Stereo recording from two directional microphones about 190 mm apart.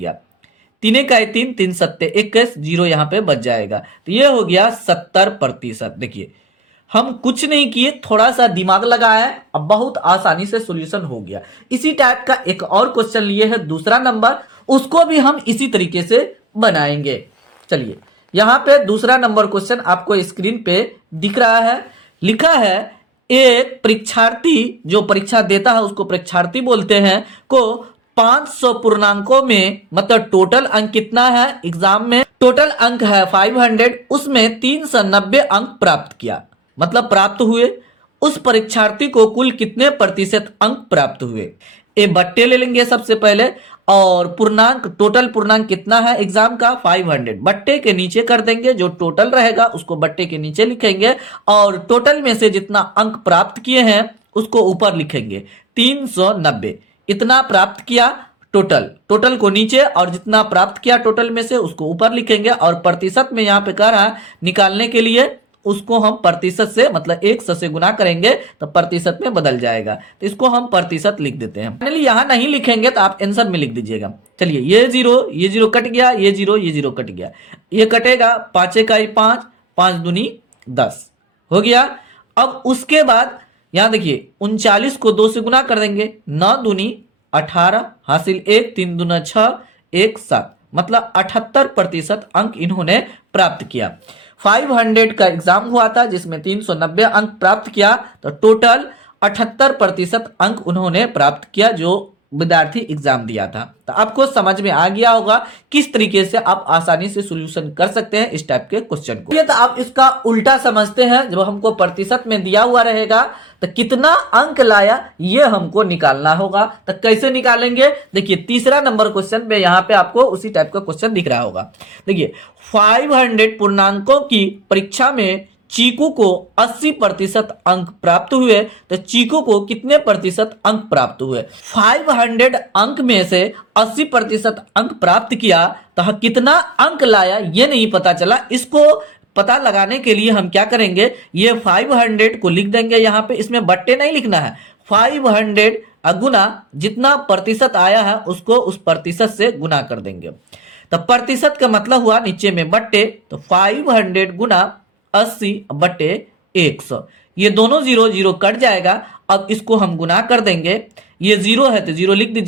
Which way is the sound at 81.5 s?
30° right (ahead or behind).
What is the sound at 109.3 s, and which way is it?
Speech, 20° right (ahead or behind).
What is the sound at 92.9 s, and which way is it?
Speech, 35° right (ahead or behind).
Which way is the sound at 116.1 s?
15° right (ahead or behind).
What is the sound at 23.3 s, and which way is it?
Speech, 30° right (ahead or behind).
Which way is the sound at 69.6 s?
40° right (ahead or behind).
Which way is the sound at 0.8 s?
35° right (ahead or behind).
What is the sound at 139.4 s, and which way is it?
Speech, 40° right (ahead or behind).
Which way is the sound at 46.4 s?
35° right (ahead or behind).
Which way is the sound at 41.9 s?
40° right (ahead or behind).